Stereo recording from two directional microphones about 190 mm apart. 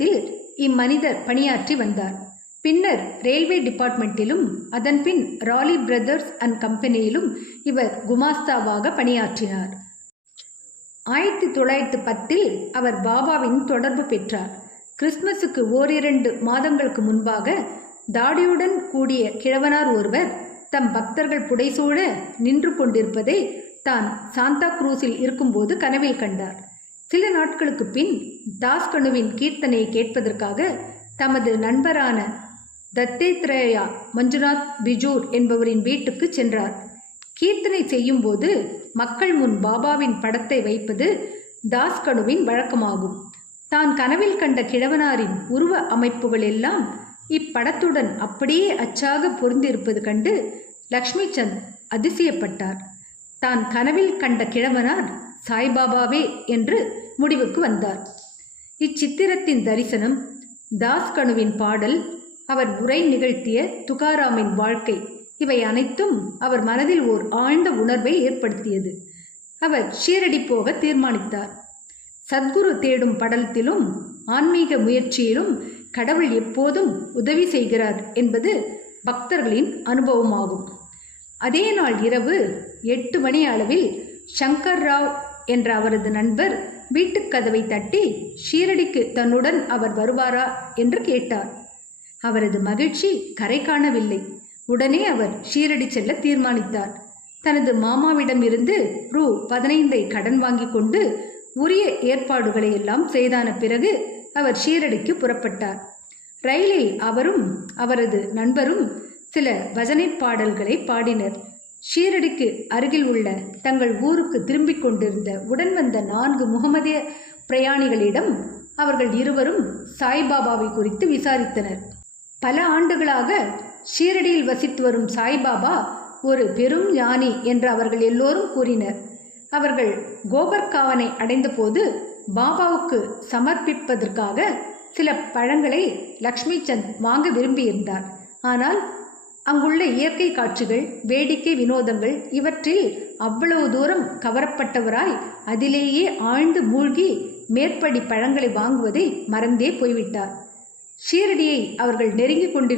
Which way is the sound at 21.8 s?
50° left (ahead or behind).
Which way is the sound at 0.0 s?
50° left (ahead or behind).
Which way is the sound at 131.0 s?
50° left (ahead or behind).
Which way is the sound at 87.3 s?
55° left (ahead or behind).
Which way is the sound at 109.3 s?
55° left (ahead or behind).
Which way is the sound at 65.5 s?
50° left (ahead or behind).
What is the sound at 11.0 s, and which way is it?
A woman's voice, 50° left (ahead or behind).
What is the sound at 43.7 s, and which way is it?
A woman's voice, 50° left (ahead or behind).